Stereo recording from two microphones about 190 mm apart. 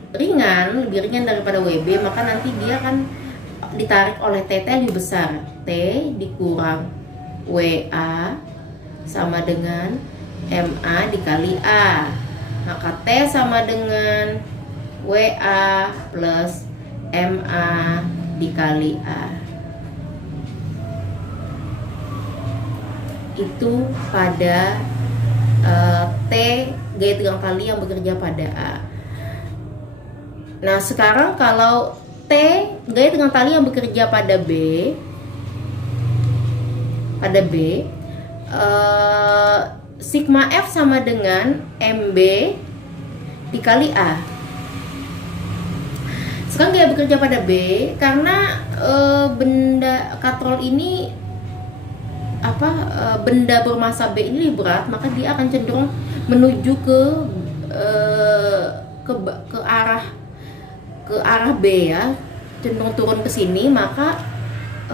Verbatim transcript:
ringan, lebih ringan daripada W B, maka nanti dia akan ditarik oleh T T yang lebih besar. T dikurang W A sama dengan M A dikali A. Maka T sama dengan W A plus M A dikali A. Itu pada uh, T gaya tegang tali yang bekerja pada A. Nah sekarang kalau T gaya tegang tali yang bekerja pada B, pada B uh, sigma F sama dengan M B dikali A. Sekarang gaya bekerja pada B karena uh, benda katrol ini apa uh, benda bermasa B ini berat, maka dia akan cenderung menuju ke uh, ke ke arah ke arah B ya, cenderung turun ke sini, maka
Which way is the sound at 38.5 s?
55° left (ahead or behind).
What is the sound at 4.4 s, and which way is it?
A woman's voice, 60° left (ahead or behind).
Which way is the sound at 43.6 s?
65° left (ahead or behind).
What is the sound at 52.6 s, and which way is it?
A woman's voice, 55° left (ahead or behind).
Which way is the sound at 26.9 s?
55° left (ahead or behind).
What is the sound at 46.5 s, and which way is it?
A woman's voice, 60° left (ahead or behind).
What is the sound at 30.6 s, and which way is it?
A woman's voice, 60° left (ahead or behind).